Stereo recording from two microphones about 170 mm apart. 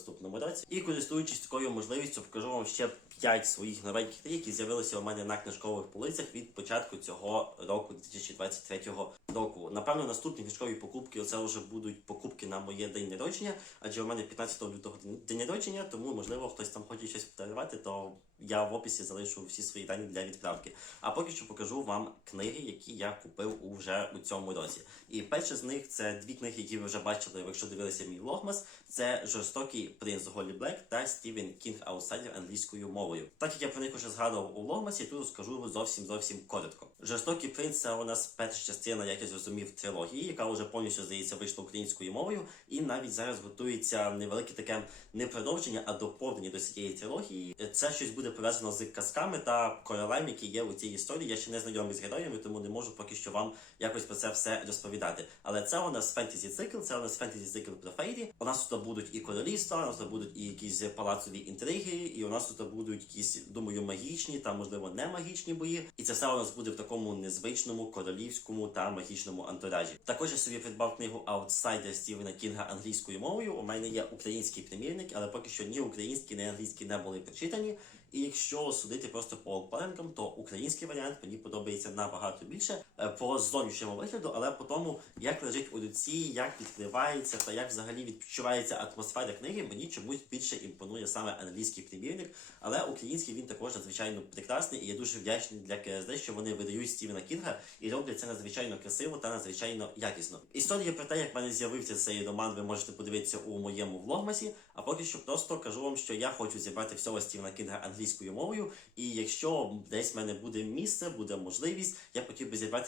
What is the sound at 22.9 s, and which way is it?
Speech, 5° left (ahead or behind).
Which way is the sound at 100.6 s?
5° left (ahead or behind).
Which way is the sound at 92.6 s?
10° left (ahead or behind).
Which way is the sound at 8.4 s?
Centre (ahead or behind).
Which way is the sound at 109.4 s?
10° left (ahead or behind).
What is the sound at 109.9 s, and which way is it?
Speech, centre (ahead or behind).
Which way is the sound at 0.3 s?
5° left (ahead or behind).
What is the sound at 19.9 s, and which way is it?
Speech, 5° left (ahead or behind).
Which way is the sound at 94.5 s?
5° left (ahead or behind).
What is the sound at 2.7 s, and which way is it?
Speech, 20° left (ahead or behind).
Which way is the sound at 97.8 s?
Centre (ahead or behind).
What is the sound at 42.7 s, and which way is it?
Speech, 5° left (ahead or behind).